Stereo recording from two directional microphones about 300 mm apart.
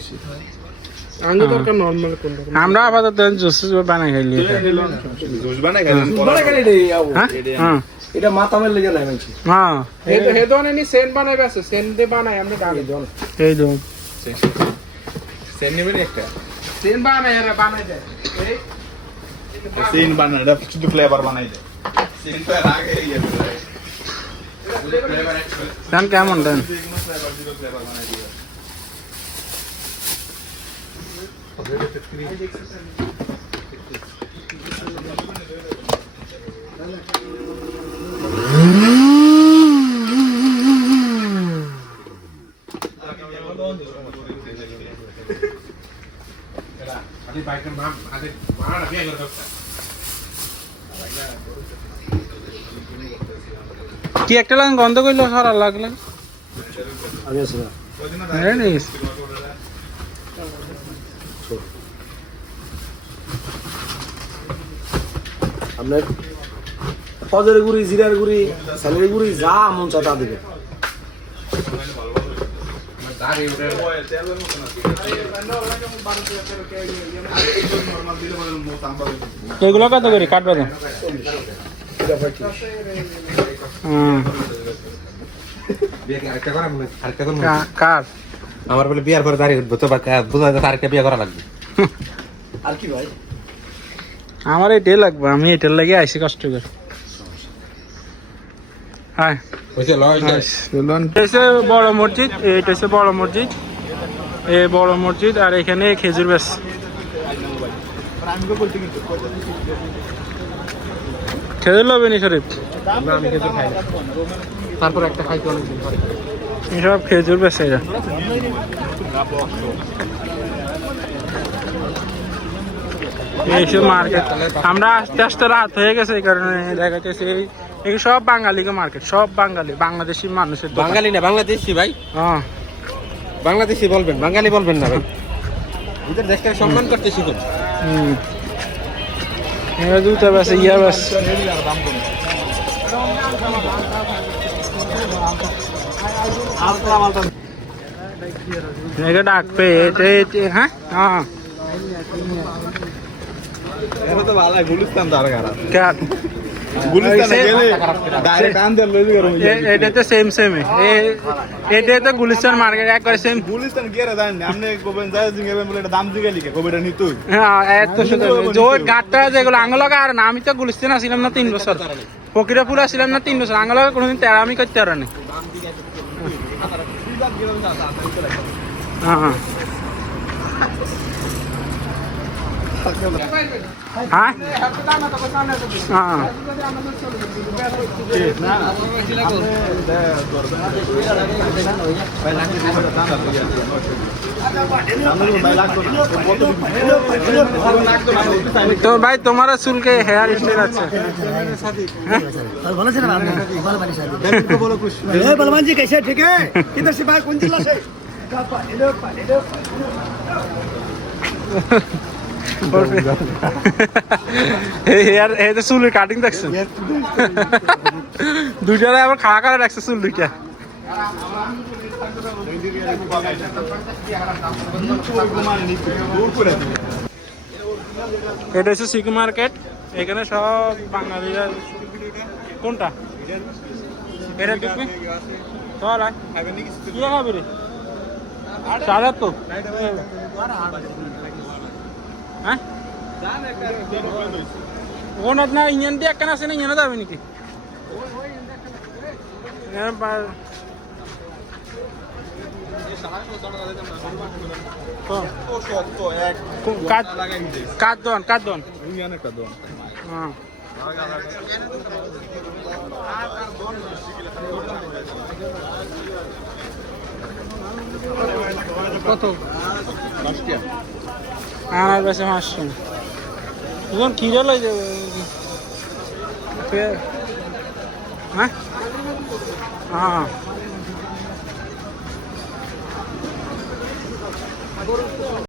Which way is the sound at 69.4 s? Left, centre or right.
Centre.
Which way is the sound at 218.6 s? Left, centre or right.
Centre.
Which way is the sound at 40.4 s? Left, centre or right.
Centre.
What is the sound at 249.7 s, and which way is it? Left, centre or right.
Speech, centre.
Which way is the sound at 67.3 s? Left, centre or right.
Centre.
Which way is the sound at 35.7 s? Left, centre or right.
Centre.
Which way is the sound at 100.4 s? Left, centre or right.
Centre.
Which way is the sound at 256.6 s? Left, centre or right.
Centre.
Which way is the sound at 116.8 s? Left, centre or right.
Centre.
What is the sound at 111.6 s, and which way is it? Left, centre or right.
Speech, centre.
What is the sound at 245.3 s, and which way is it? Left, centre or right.
A man's voice, centre.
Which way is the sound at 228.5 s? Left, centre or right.
Centre.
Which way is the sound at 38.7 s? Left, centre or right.
Centre.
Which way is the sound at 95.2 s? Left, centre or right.
Centre.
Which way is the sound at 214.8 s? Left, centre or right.
Centre.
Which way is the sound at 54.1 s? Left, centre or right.
Centre.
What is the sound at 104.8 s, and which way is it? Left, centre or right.
Speech, centre.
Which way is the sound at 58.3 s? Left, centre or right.
Centre.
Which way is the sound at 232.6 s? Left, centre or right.
Centre.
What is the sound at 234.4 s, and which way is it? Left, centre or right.
Speech, centre.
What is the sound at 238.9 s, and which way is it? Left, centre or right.
Speech, centre.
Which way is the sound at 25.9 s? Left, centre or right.
Centre.